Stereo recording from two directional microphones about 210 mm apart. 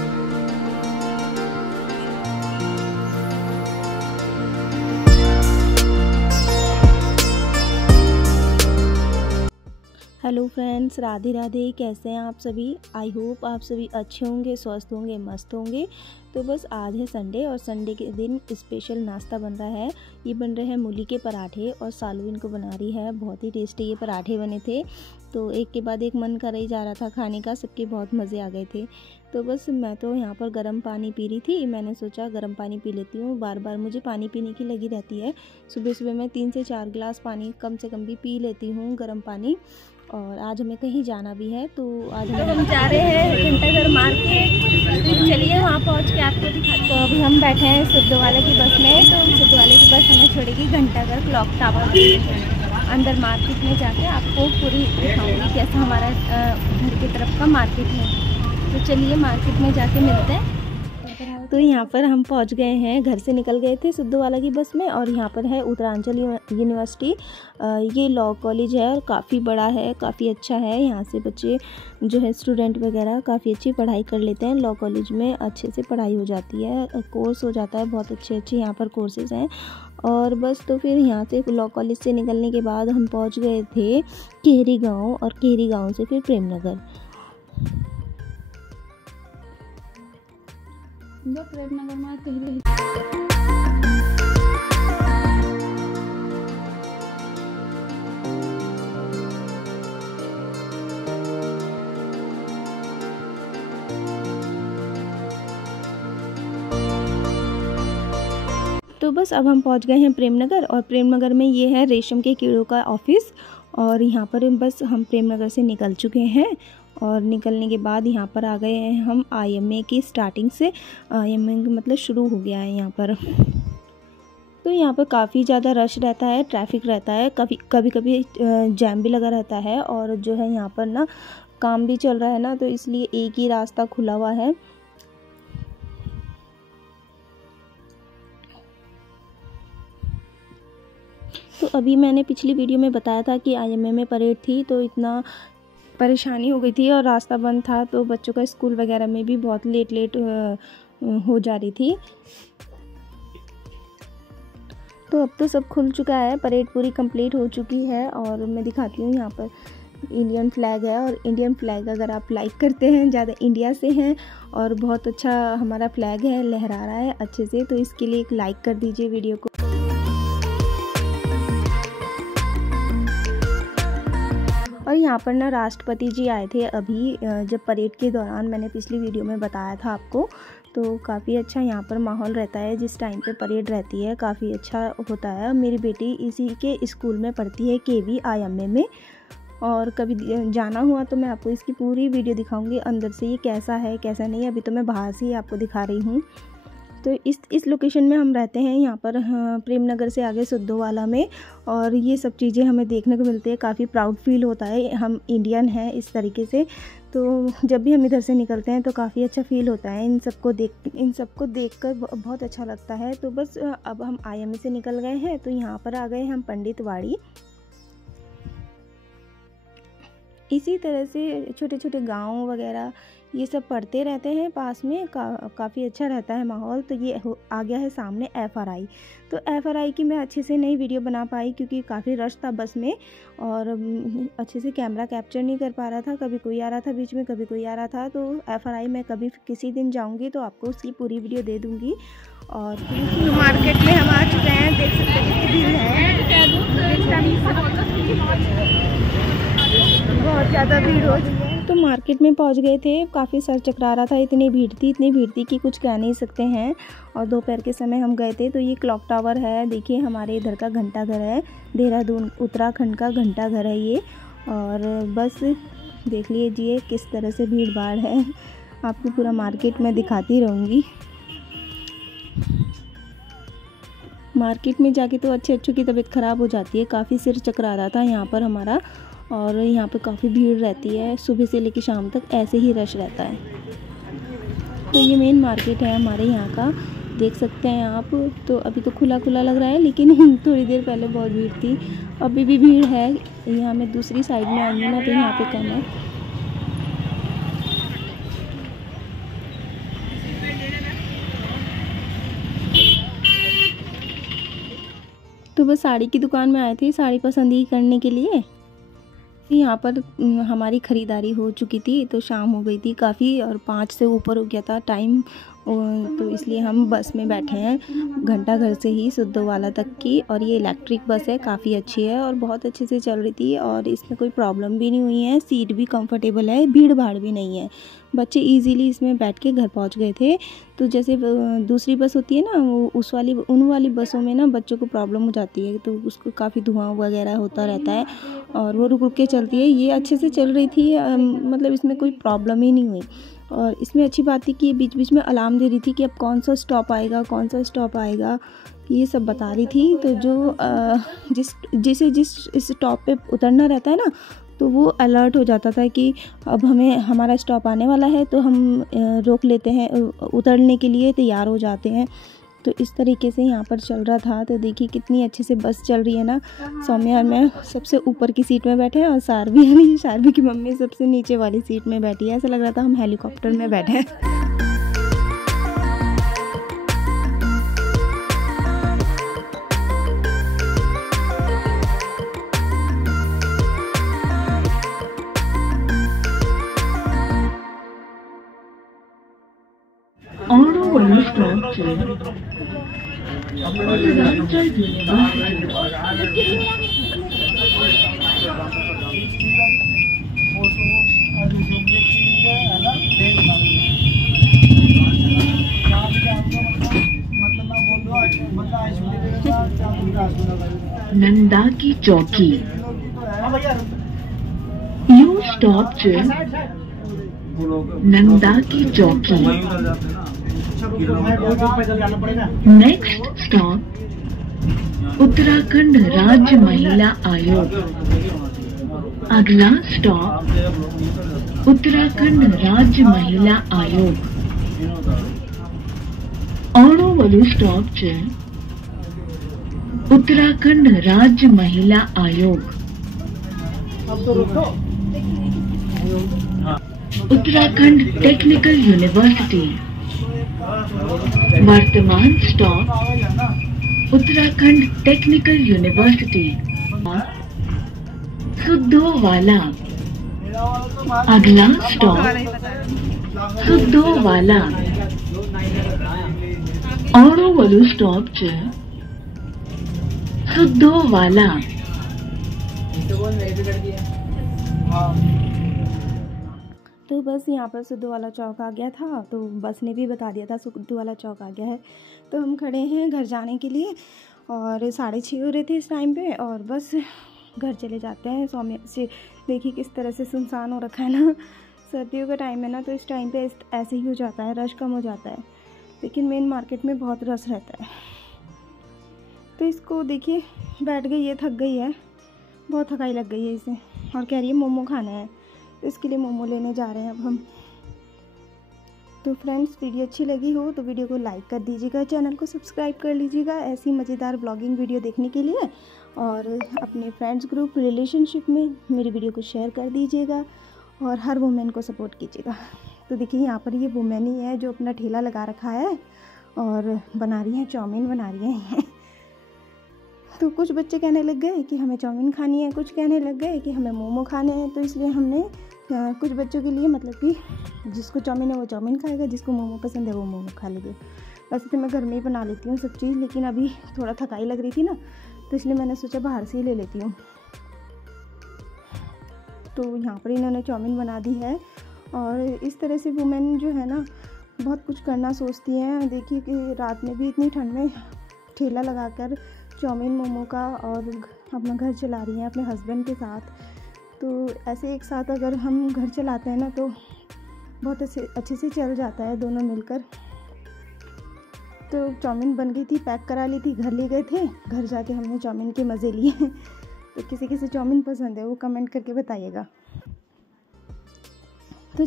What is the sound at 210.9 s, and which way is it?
Speech, 25° left (ahead or behind).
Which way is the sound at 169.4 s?
Centre (ahead or behind).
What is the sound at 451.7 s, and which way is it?
Speech, 40° right (ahead or behind).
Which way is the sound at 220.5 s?
5° left (ahead or behind).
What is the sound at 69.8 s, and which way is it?
A woman's voice, 30° left (ahead or behind).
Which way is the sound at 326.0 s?
35° left (ahead or behind).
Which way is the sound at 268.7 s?
5° left (ahead or behind).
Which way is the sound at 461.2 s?
40° right (ahead or behind).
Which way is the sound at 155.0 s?
5° left (ahead or behind).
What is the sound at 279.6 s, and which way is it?
Speech, 30° left (ahead or behind).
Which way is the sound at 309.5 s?
30° left (ahead or behind).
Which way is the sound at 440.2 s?
40° right (ahead or behind).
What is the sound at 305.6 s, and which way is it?
Speech, 30° left (ahead or behind).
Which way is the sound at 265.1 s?
10° left (ahead or behind).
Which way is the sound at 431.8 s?
40° right (ahead or behind).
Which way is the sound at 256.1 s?
5° left (ahead or behind).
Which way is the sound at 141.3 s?
30° left (ahead or behind).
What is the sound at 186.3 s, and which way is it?
Speech, 5° left (ahead or behind).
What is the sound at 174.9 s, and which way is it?
Music, 15° left (ahead or behind).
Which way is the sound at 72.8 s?
Centre (ahead or behind).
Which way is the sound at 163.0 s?
35° left (ahead or behind).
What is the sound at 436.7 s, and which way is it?
Speech, 40° right (ahead or behind).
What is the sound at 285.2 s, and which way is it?
Speech, 30° left (ahead or behind).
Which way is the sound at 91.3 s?
Centre (ahead or behind).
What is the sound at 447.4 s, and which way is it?
Speech, 35° right (ahead or behind).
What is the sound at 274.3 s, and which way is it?
A woman's voice, 30° left (ahead or behind).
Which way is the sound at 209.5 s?
5° left (ahead or behind).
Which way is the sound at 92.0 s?
15° left (ahead or behind).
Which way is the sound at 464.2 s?
20° right (ahead or behind).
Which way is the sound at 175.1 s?
5° left (ahead or behind).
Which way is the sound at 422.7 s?
40° right (ahead or behind).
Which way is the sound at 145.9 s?
40° left (ahead or behind).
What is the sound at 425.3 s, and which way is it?
A woman's voice, 45° right (ahead or behind).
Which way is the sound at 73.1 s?
25° left (ahead or behind).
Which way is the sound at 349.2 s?
30° left (ahead or behind).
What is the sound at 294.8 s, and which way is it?
Speech, 40° right (ahead or behind).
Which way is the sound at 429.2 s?
50° right (ahead or behind).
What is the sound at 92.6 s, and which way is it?
Music, centre (ahead or behind).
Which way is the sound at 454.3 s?
40° right (ahead or behind).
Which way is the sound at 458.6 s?
45° right (ahead or behind).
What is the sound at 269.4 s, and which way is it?
Speech, 15° left (ahead or behind).